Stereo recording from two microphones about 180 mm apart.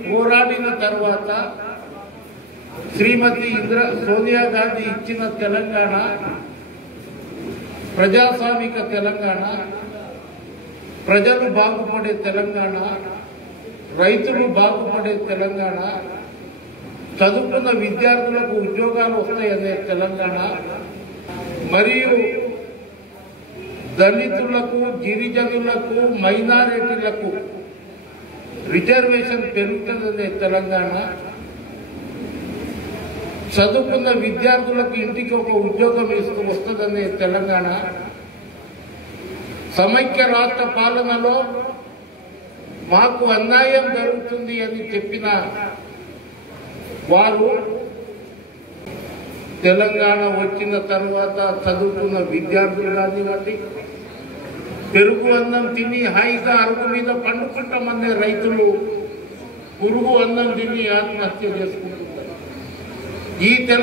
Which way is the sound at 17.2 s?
65° right (ahead or behind).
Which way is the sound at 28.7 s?
65° right (ahead or behind).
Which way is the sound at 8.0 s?
65° right (ahead or behind).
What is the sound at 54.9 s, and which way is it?
A man's voice, 65° right (ahead or behind).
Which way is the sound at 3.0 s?
65° right (ahead or behind).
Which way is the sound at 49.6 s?
65° right (ahead or behind).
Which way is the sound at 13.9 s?
65° right (ahead or behind).